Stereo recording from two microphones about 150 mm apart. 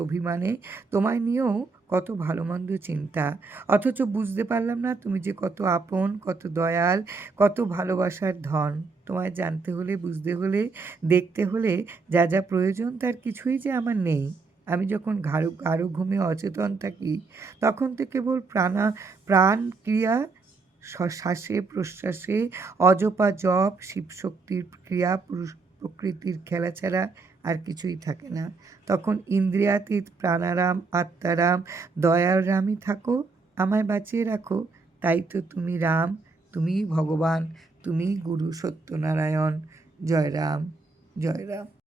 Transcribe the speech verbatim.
অভিমানে তোমায় নিয়েও কত ভালো মন্দ চিন্তা, অথচ বুঝতে পারলাম না তুমি যে কত আপন, কত দয়াল, কত ভালোবাসার ধন। তোমায় জানতে হলে, বুঝতে হলে, দেখতে হলে যা যা প্রয়োজন তার কিছুই যে আমার নেই। আমি যখন গাঢ় গাঢ় ঘুমে অচেতন থাকি তখন তো কেবল প্রাণা প্রাণ ক্রিয়া, শ্বাসে প্রশ্বাসে অজপা জপ, শিবশক্তির ক্রিয়া, প্রকৃতির খেলা ছাড়া আর কিছুই থাকে না। তখন ইন্দ্রিয়াতীত প্রাণারাম, আত্মারাম, দয়াল রামই থাকো, আমায় বাঁচিয়ে রাখো। তাই তো তুমি রাম, তুমি ভগবান, তুমি গুরু সত্যনারায়ণ। জয় রাম, জয় রাম।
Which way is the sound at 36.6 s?
Centre (ahead or behind).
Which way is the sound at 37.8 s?
15° right (ahead or behind).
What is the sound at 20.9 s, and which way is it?
Speech, 20° right (ahead or behind).